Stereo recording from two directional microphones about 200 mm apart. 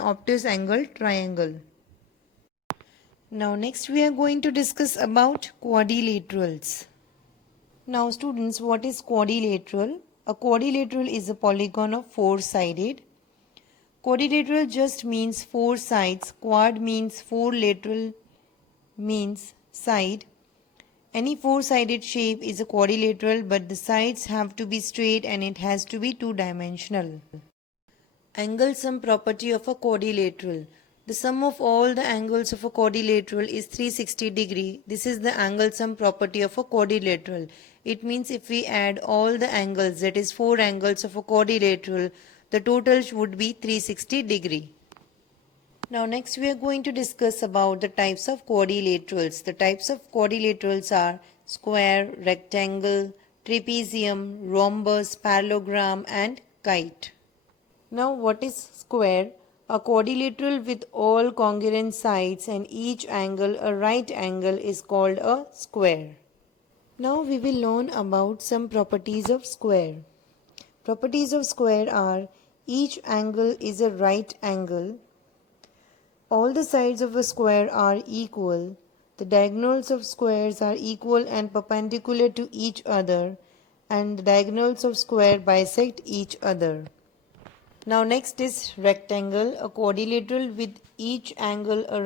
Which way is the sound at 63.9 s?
40° left (ahead or behind).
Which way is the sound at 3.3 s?
50° left (ahead or behind).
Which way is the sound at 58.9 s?
35° left (ahead or behind).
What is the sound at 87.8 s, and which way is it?
A woman's voice, 40° left (ahead or behind).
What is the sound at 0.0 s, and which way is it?
A woman's voice, 55° left (ahead or behind).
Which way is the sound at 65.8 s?
45° left (ahead or behind).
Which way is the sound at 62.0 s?
40° left (ahead or behind).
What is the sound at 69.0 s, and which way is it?
A woman's voice, 55° left (ahead or behind).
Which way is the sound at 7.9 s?
45° left (ahead or behind).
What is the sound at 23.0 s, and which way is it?
Speech, 45° left (ahead or behind).